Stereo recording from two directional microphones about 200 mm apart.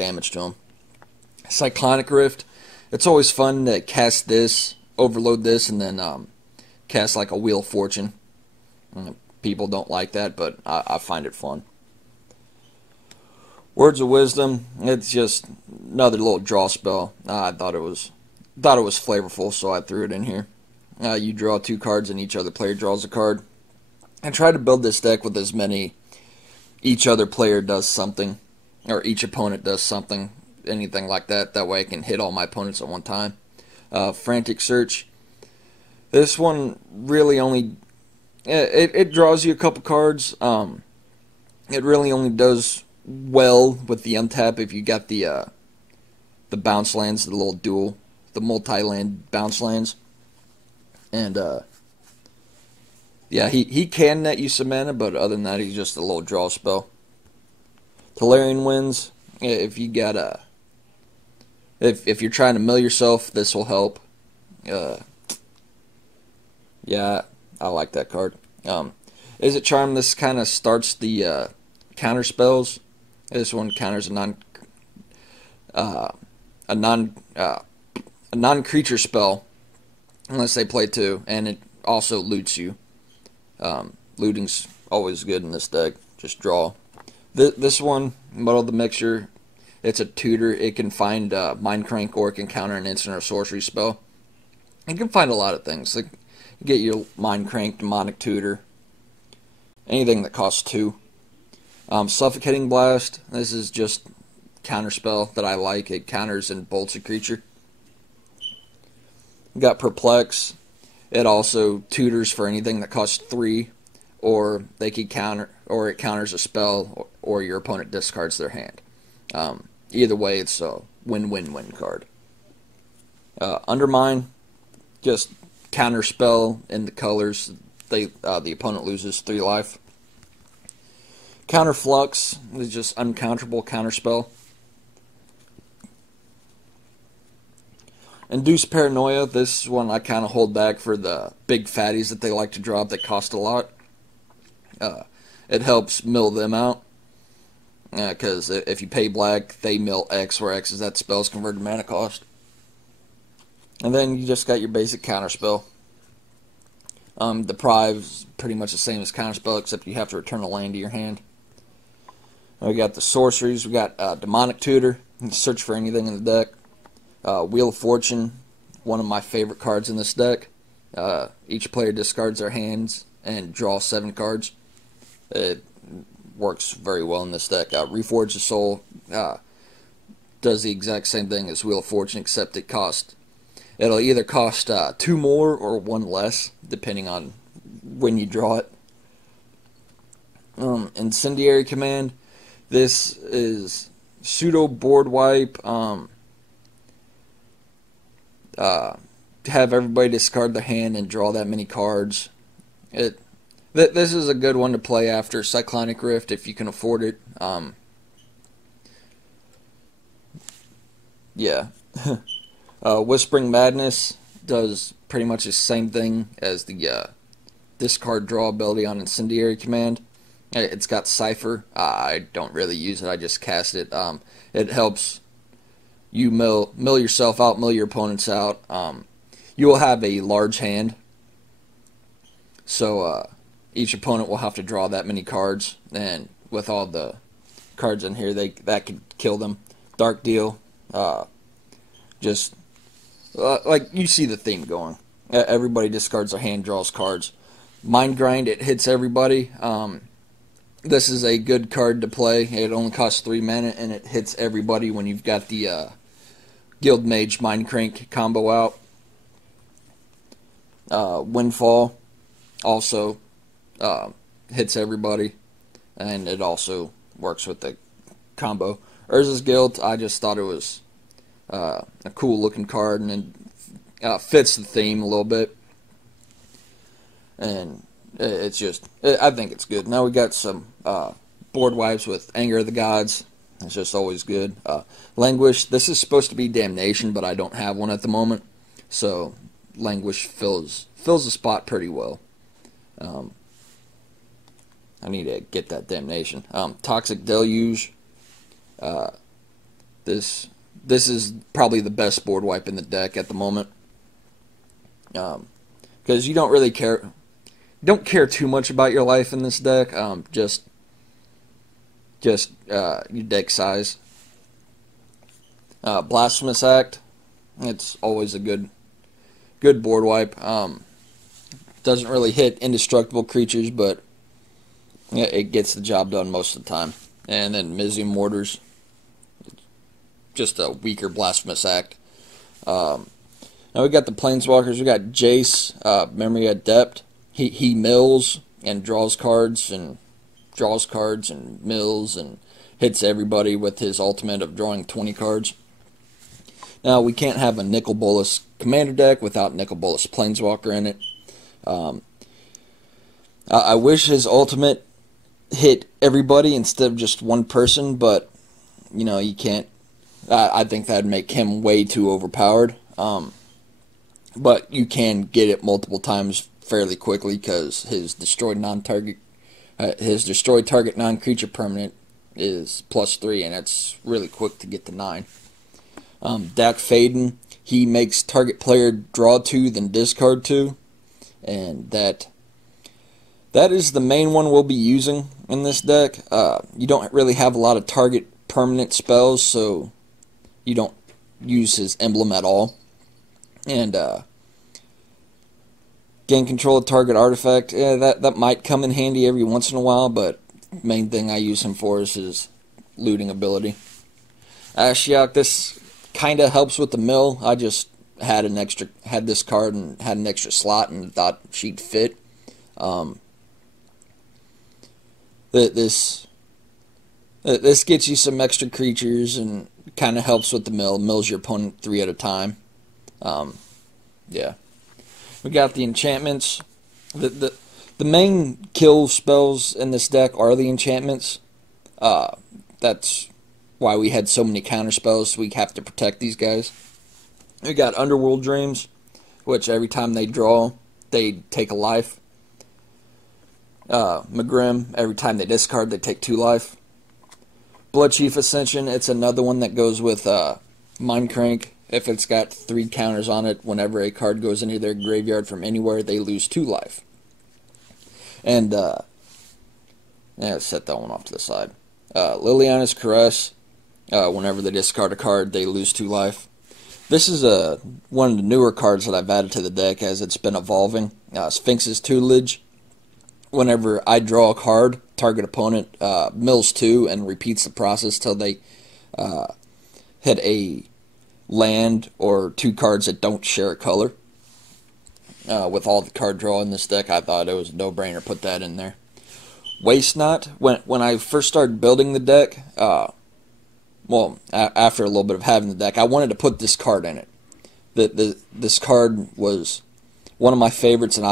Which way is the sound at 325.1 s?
5° right (ahead or behind).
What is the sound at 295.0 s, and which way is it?
Speech, 10° left (ahead or behind).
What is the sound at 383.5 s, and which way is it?
A man's voice, centre (ahead or behind).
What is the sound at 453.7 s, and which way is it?
Speech, 5° right (ahead or behind).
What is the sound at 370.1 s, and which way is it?
Speech, 5° right (ahead or behind).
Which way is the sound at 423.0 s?
Centre (ahead or behind).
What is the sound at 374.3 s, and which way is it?
Speech, 30° right (ahead or behind).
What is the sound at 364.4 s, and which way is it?
Speech, centre (ahead or behind).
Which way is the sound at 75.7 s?
5° left (ahead or behind).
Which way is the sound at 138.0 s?
10° left (ahead or behind).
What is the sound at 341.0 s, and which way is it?
Speech, centre (ahead or behind).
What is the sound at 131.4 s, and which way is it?
Speech, 10° left (ahead or behind).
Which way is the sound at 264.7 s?
5° left (ahead or behind).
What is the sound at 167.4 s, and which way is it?
Speech, 15° left (ahead or behind).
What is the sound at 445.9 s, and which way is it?
Speech, 10° left (ahead or behind).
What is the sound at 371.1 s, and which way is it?
Speech, 30° right (ahead or behind).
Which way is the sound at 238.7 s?
10° left (ahead or behind).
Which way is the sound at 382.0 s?
5° right (ahead or behind).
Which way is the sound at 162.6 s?
10° left (ahead or behind).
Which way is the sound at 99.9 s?
5° left (ahead or behind).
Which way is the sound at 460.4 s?
10° right (ahead or behind).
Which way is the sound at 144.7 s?
5° left (ahead or behind).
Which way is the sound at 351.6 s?
5° right (ahead or behind).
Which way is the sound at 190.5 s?
10° left (ahead or behind).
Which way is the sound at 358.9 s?
Centre (ahead or behind).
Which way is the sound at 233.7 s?
5° left (ahead or behind).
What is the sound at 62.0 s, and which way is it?
Speech, 5° left (ahead or behind).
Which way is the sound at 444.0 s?
15° left (ahead or behind).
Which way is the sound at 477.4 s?
Centre (ahead or behind).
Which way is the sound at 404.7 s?
Centre (ahead or behind).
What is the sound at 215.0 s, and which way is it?
Speech, 5° left (ahead or behind).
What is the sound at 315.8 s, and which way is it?
Speech, 10° left (ahead or behind).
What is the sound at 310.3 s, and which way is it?
Speech, 5° left (ahead or behind).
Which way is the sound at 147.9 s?
10° left (ahead or behind).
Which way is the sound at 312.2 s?
5° left (ahead or behind).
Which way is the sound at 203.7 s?
10° left (ahead or behind).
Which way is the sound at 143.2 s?
10° left (ahead or behind).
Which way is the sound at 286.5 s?
5° left (ahead or behind).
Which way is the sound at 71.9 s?
5° left (ahead or behind).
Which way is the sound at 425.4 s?
5° right (ahead or behind).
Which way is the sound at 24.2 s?
10° left (ahead or behind).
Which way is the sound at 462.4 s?
35° right (ahead or behind).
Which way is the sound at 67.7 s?
10° left (ahead or behind).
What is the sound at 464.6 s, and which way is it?
Speech, 5° right (ahead or behind).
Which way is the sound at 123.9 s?
10° left (ahead or behind).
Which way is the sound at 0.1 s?
10° left (ahead or behind).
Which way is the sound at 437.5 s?
15° left (ahead or behind).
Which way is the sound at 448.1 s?
15° left (ahead or behind).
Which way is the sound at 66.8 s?
15° left (ahead or behind).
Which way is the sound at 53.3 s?
5° left (ahead or behind).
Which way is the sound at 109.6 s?
10° left (ahead or behind).